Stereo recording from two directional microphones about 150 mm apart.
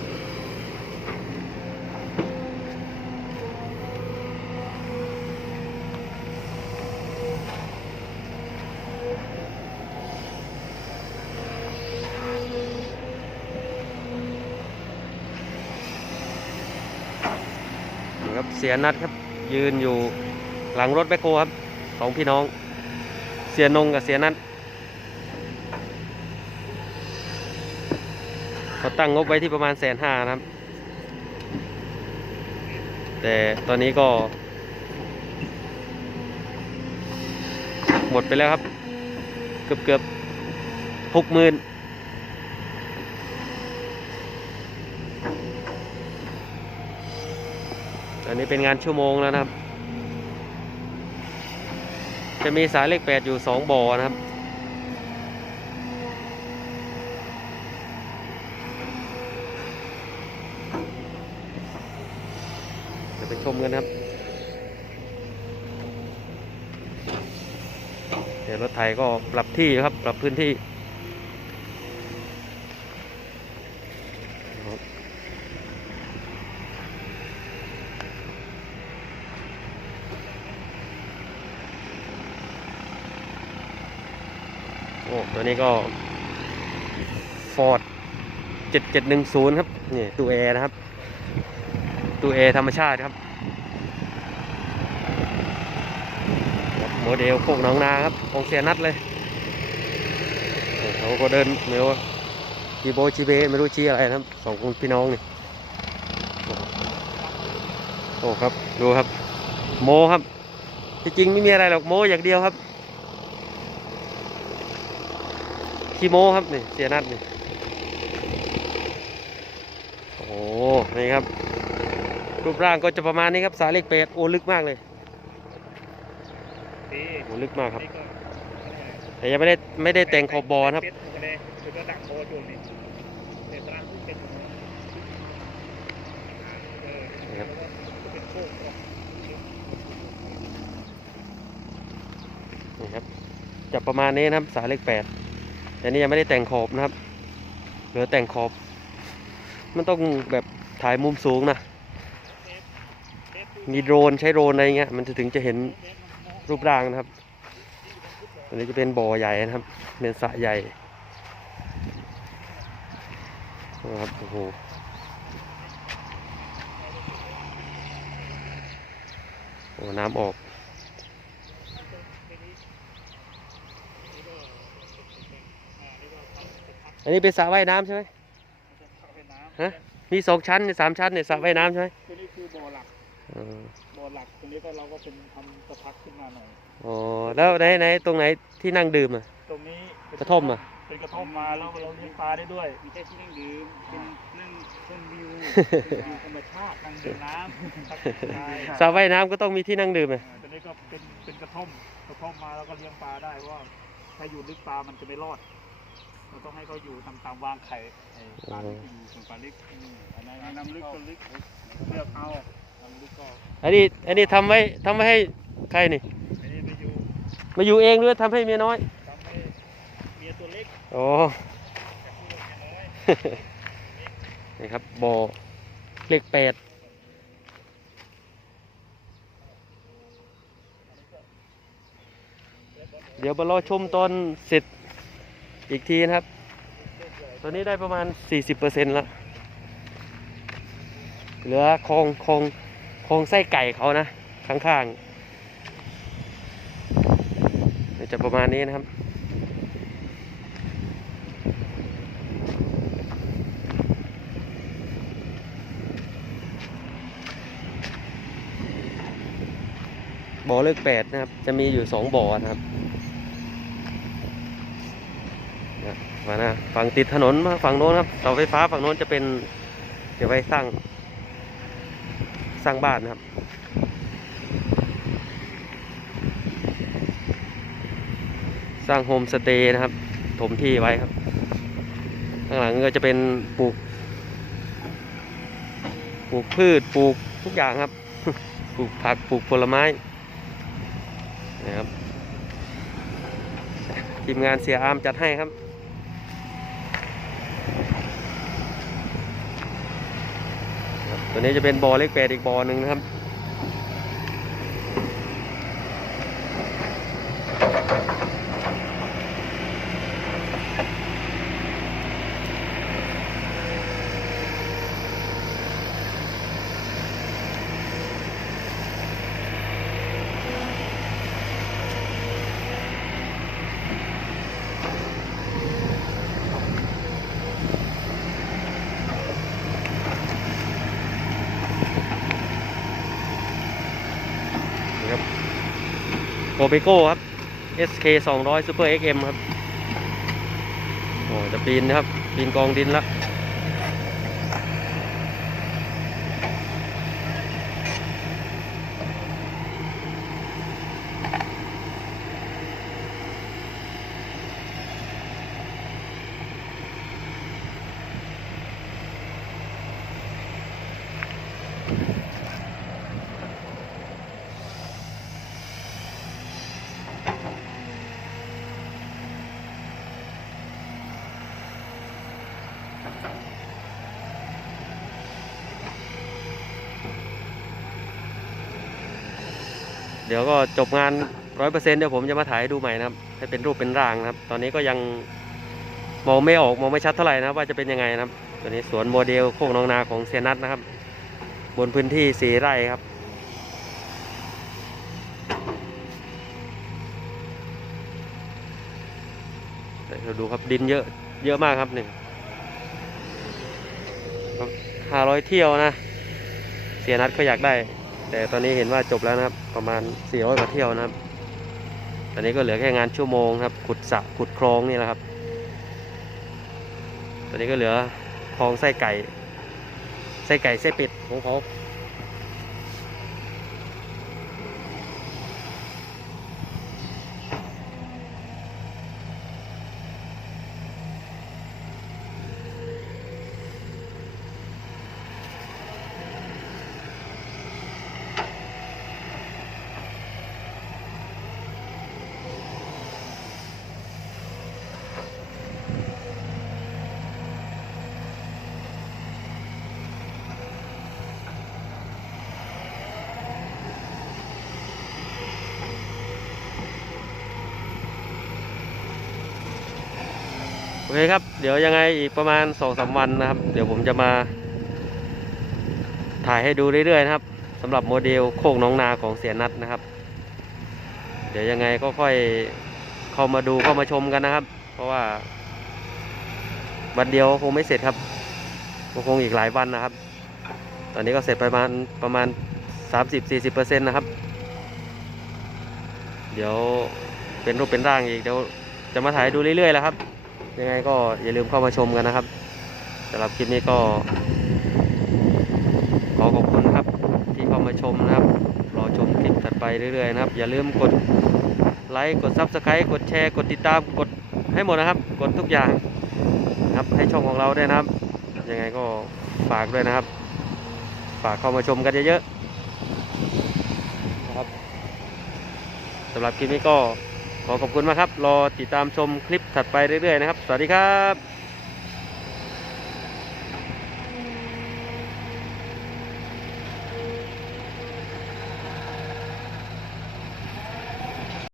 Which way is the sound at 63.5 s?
25° left (ahead or behind).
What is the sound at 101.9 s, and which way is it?
Vehicle, 40° left (ahead or behind).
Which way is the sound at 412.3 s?
5° right (ahead or behind).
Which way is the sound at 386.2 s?
5° right (ahead or behind).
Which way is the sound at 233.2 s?
Centre (ahead or behind).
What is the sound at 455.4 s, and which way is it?
Vehicle, centre (ahead or behind).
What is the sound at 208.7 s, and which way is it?
Speech, 25° right (ahead or behind).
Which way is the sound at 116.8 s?
5° left (ahead or behind).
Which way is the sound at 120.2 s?
35° left (ahead or behind).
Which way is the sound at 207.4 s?
10° left (ahead or behind).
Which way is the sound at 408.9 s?
20° right (ahead or behind).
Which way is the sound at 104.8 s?
15° right (ahead or behind).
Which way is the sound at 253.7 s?
Centre (ahead or behind).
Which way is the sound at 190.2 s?
35° right (ahead or behind).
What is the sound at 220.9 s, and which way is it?
Speech, 15° left (ahead or behind).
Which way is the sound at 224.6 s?
5° left (ahead or behind).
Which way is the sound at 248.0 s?
Centre (ahead or behind).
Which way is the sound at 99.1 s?
65° left (ahead or behind).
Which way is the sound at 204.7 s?
20° left (ahead or behind).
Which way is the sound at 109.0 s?
30° left (ahead or behind).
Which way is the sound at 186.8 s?
25° right (ahead or behind).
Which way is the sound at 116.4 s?
25° left (ahead or behind).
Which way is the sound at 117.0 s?
30° left (ahead or behind).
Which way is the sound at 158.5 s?
5° left (ahead or behind).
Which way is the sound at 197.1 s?
90° right.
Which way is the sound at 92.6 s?
10° right (ahead or behind).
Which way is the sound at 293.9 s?
15° left (ahead or behind).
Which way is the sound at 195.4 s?
25° right (ahead or behind).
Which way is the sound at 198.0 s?
5° right (ahead or behind).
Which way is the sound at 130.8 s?
90° right.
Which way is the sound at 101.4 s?
50° left (ahead or behind).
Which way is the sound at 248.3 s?
10° left (ahead or behind).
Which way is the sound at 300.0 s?
15° left (ahead or behind).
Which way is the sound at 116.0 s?
10° left (ahead or behind).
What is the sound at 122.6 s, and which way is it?
Speech, centre (ahead or behind).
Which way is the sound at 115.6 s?
25° left (ahead or behind).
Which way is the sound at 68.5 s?
15° left (ahead or behind).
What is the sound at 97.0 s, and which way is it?
Speech, centre (ahead or behind).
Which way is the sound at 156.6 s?
10° left (ahead or behind).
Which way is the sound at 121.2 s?
30° left (ahead or behind).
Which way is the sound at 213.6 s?
10° right (ahead or behind).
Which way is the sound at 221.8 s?
10° left (ahead or behind).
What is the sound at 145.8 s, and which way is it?
Speech, 5° left (ahead or behind).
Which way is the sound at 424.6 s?
15° left (ahead or behind).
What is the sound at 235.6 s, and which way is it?
Speech, 15° left (ahead or behind).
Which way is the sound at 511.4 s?
15° right (ahead or behind).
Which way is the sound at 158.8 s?
20° left (ahead or behind).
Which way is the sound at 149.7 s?
5° left (ahead or behind).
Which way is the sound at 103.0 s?
25° right (ahead or behind).